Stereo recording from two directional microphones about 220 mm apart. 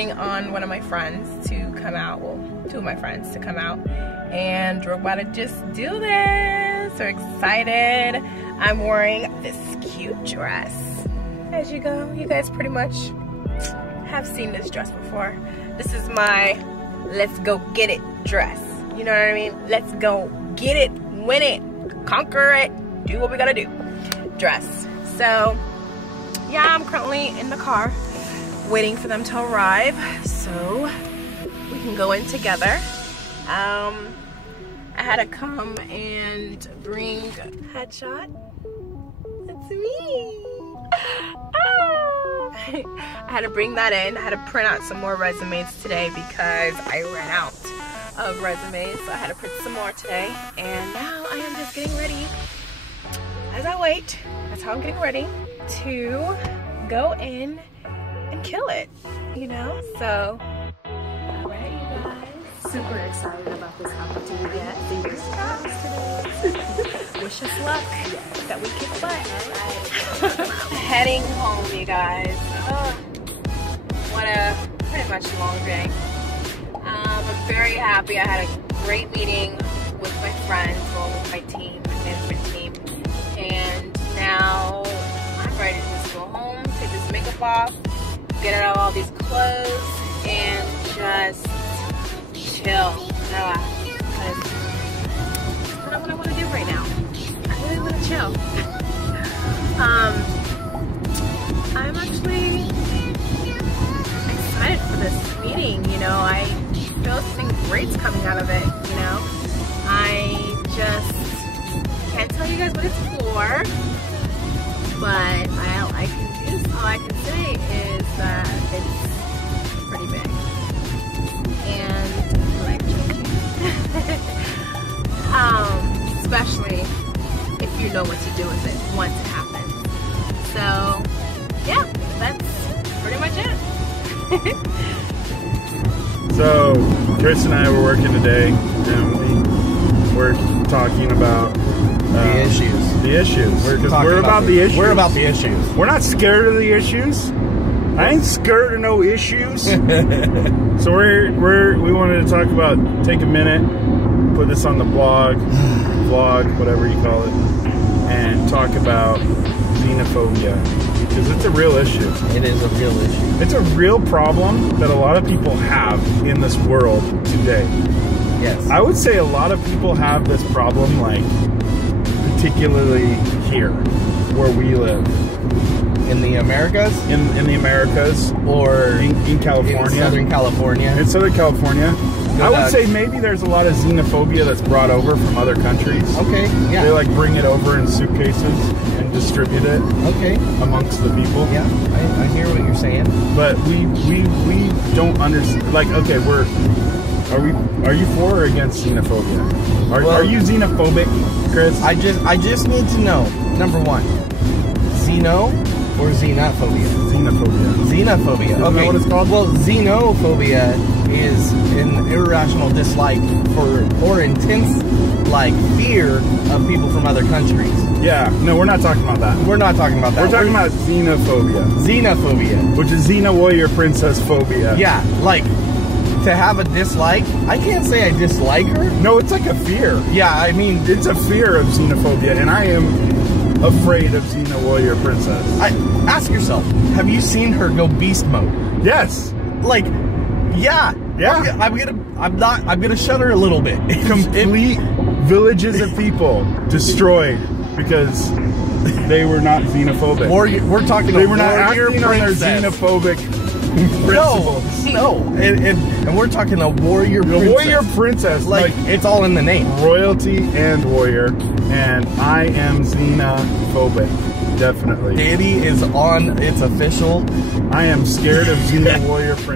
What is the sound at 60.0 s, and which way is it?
Speech, 10° right (ahead or behind).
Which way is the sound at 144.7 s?
15° left (ahead or behind).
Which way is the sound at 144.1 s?
15° right (ahead or behind).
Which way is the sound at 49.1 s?
Centre (ahead or behind).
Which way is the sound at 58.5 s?
5° right (ahead or behind).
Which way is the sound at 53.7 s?
5° right (ahead or behind).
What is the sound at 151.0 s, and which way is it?
Speech, 15° right (ahead or behind).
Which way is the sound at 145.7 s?
15° right (ahead or behind).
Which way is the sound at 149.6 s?
15° left (ahead or behind).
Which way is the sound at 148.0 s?
15° right (ahead or behind).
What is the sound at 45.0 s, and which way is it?
Speech, centre (ahead or behind).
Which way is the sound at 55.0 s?
10° right (ahead or behind).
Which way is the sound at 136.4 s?
15° right (ahead or behind).